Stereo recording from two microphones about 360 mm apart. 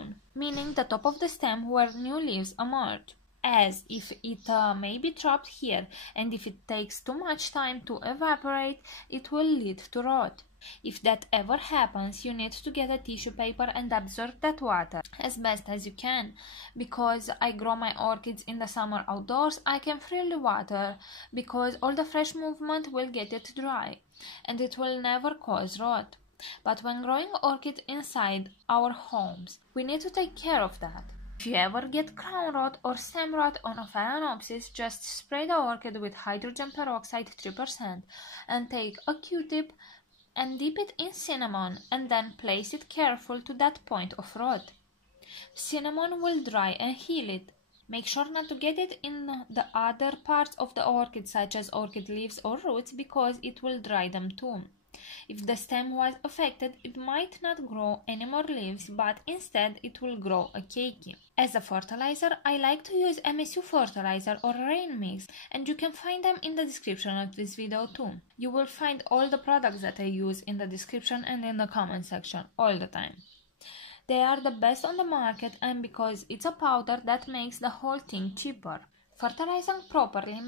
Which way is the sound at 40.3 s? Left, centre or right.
Centre.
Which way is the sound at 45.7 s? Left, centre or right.
Centre.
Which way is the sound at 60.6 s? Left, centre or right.
Left.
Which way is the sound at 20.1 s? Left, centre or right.
Centre.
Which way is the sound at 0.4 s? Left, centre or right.
Centre.